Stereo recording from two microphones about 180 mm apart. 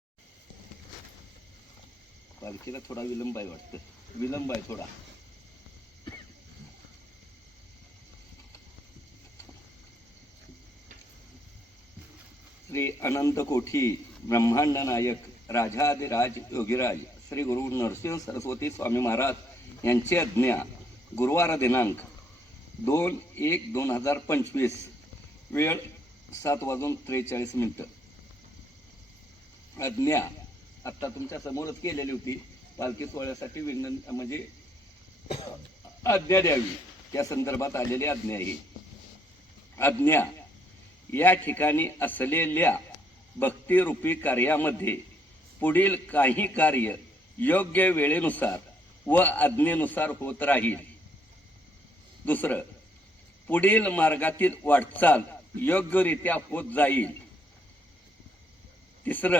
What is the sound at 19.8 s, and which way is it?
A man's voice, 15° left (ahead or behind).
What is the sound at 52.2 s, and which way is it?
A man's voice, 10° left (ahead or behind).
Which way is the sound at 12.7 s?
15° left (ahead or behind).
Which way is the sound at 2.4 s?
15° left (ahead or behind).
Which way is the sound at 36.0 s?
15° left (ahead or behind).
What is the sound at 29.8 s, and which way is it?
A man's voice, 15° left (ahead or behind).